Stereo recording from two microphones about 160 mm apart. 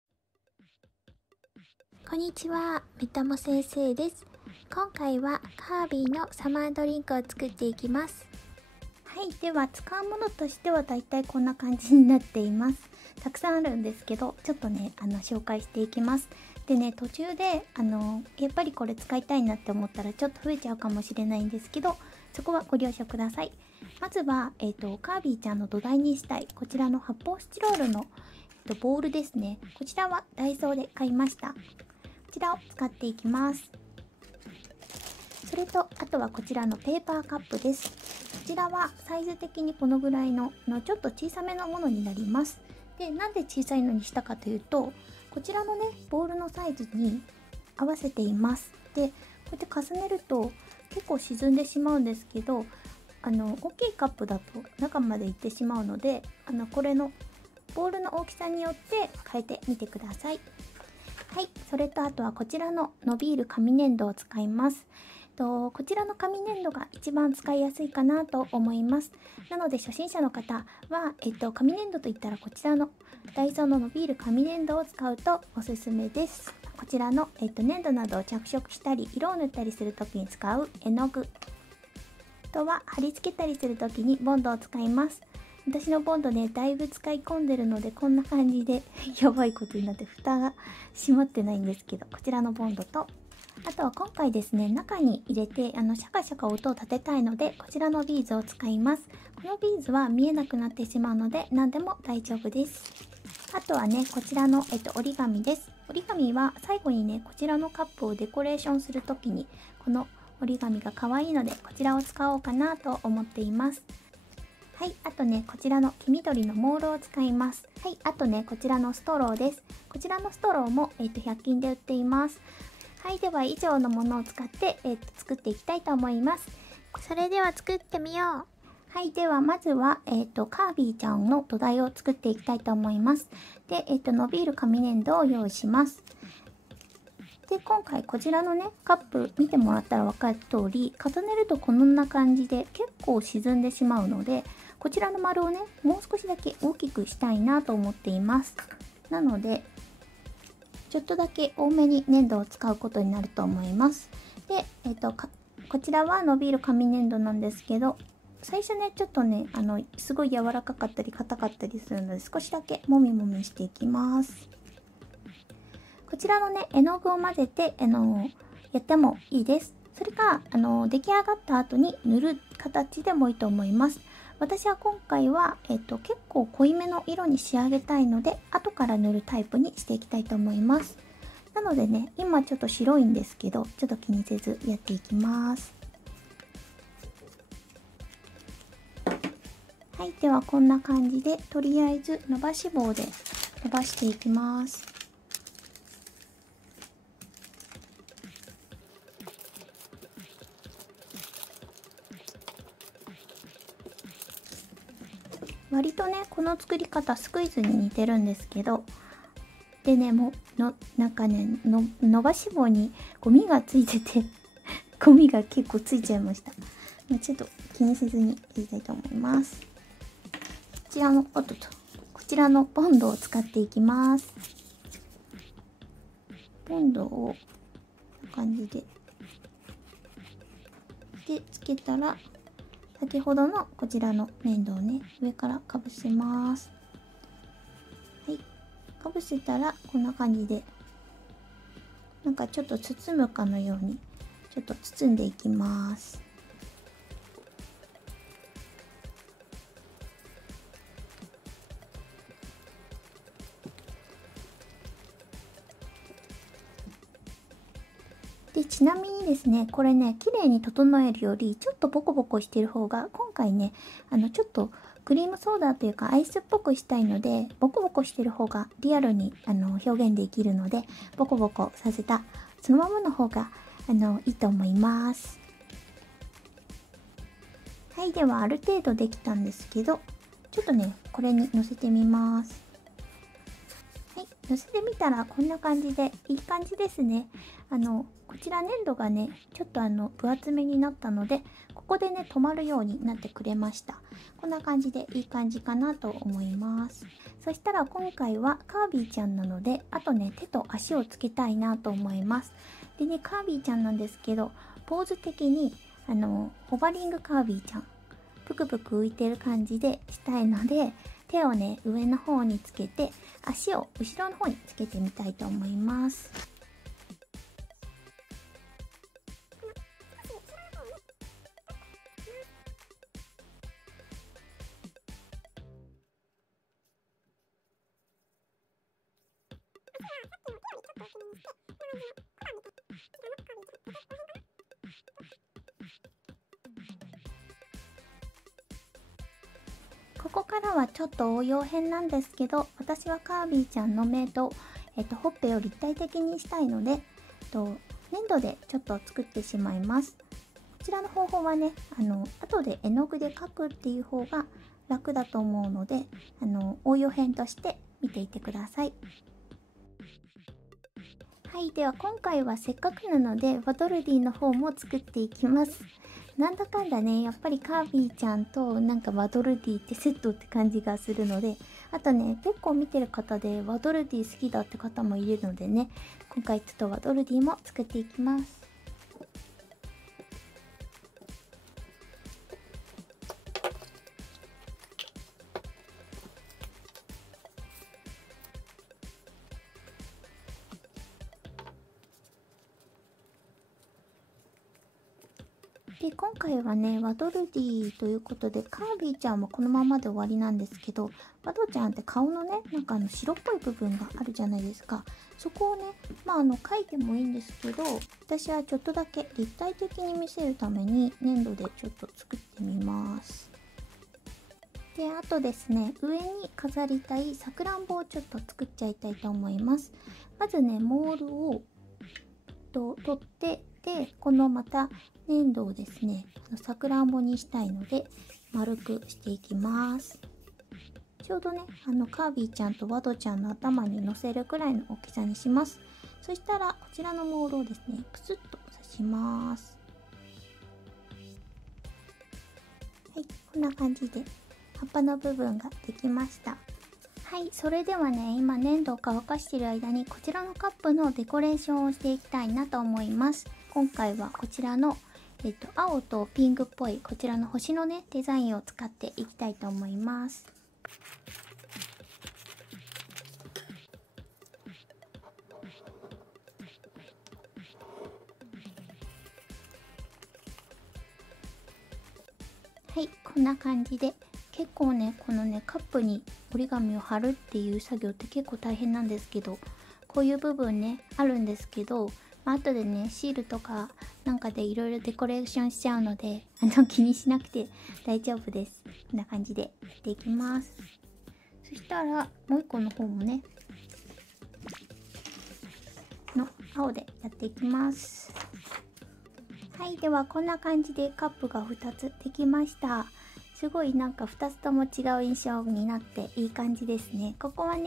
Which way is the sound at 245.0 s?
20° right (ahead or behind).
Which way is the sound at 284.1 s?
20° right (ahead or behind).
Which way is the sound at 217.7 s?
20° right (ahead or behind).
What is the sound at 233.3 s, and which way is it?
Speech, 15° right (ahead or behind).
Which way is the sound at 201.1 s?
5° right (ahead or behind).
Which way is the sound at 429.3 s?
20° right (ahead or behind).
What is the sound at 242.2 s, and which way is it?
Speech, 25° right (ahead or behind).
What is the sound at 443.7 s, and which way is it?
A woman's voice, 20° right (ahead or behind).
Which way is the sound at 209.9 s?
5° right (ahead or behind).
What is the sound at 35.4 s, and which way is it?
A woman's voice, 15° right (ahead or behind).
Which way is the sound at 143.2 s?
10° right (ahead or behind).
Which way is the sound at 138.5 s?
15° right (ahead or behind).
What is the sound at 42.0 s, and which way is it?
A woman's voice, 15° right (ahead or behind).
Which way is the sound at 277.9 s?
15° right (ahead or behind).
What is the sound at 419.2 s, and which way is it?
Speech, 35° right (ahead or behind).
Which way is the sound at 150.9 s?
30° right (ahead or behind).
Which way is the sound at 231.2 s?
30° right (ahead or behind).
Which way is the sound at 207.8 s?
5° right (ahead or behind).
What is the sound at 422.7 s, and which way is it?
A woman's voice, 15° right (ahead or behind).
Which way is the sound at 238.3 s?
20° right (ahead or behind).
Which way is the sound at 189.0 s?
Centre (ahead or behind).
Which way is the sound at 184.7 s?
15° right (ahead or behind).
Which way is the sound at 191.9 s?
Centre (ahead or behind).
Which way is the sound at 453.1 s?
15° right (ahead or behind).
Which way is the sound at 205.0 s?
Centre (ahead or behind).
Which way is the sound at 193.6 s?
20° right (ahead or behind).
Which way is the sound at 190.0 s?
10° right (ahead or behind).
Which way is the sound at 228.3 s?
20° right (ahead or behind).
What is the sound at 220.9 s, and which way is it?
Speech, 20° right (ahead or behind).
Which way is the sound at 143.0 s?
Centre (ahead or behind).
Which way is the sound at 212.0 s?
10° right (ahead or behind).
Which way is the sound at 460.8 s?
5° right (ahead or behind).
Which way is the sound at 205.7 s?
15° right (ahead or behind).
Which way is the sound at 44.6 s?
10° right (ahead or behind).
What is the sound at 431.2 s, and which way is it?
A woman's voice, 15° right (ahead or behind).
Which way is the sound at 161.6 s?
15° right (ahead or behind).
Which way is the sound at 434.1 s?
15° right (ahead or behind).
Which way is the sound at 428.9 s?
Centre (ahead or behind).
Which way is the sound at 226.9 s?
20° right (ahead or behind).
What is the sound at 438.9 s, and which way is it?
Speech, 20° right (ahead or behind).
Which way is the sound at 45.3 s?
25° right (ahead or behind).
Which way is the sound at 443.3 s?
Centre (ahead or behind).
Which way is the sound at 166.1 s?
15° right (ahead or behind).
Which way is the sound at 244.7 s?
Centre (ahead or behind).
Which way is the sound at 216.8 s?
20° right (ahead or behind).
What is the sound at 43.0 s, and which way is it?
Speech, 10° left (ahead or behind).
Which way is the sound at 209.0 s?
10° right (ahead or behind).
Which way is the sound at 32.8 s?
10° right (ahead or behind).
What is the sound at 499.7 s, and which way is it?
A woman's voice, 15° right (ahead or behind).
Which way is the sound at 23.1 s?
10° right (ahead or behind).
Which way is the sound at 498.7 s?
30° right (ahead or behind).